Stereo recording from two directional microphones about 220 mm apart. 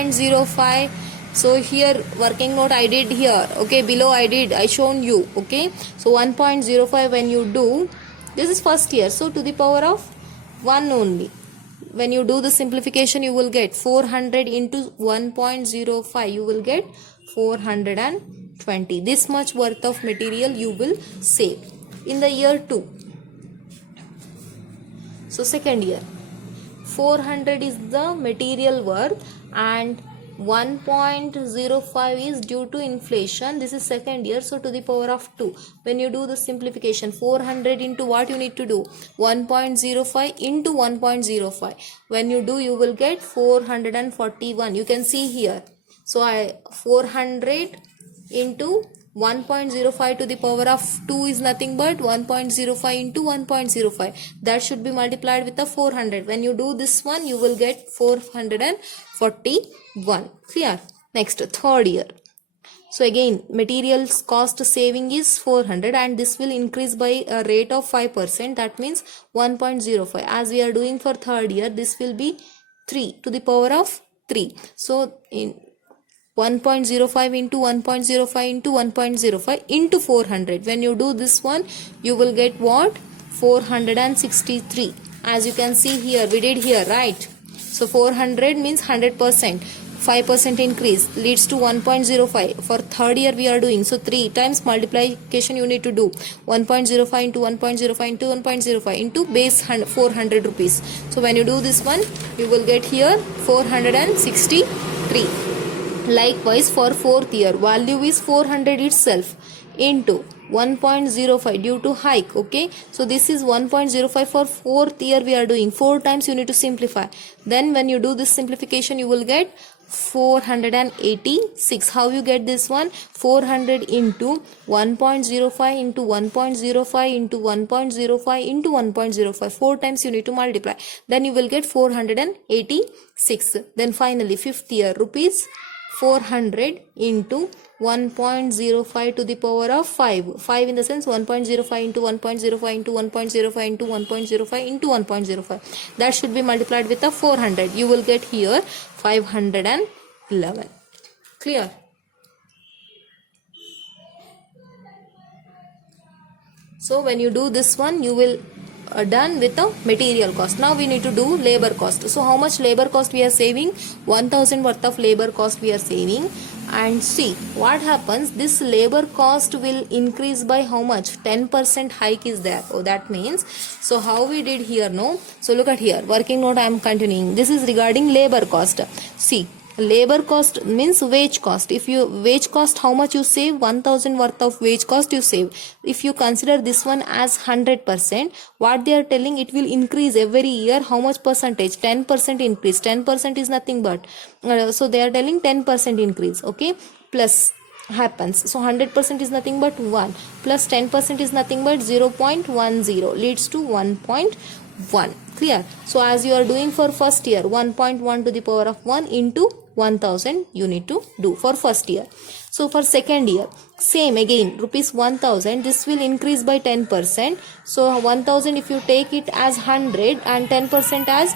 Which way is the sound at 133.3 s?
45° right (ahead or behind).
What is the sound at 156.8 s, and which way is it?
A woman's voice, 50° right (ahead or behind).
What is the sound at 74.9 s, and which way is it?
Speech, 45° right (ahead or behind).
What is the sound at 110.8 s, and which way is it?
A woman's voice, 40° right (ahead or behind).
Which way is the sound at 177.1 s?
40° right (ahead or behind).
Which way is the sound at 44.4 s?
50° right (ahead or behind).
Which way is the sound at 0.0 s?
40° right (ahead or behind).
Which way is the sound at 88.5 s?
40° right (ahead or behind).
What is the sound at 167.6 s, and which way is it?
A woman's voice, 50° right (ahead or behind).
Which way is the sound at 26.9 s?
45° right (ahead or behind).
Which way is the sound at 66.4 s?
45° right (ahead or behind).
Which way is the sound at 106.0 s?
45° right (ahead or behind).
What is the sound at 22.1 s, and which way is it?
A woman's voice, 50° right (ahead or behind).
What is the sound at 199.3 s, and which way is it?
A woman's voice, 40° right (ahead or behind).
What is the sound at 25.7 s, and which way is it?
A woman's voice, 50° right (ahead or behind).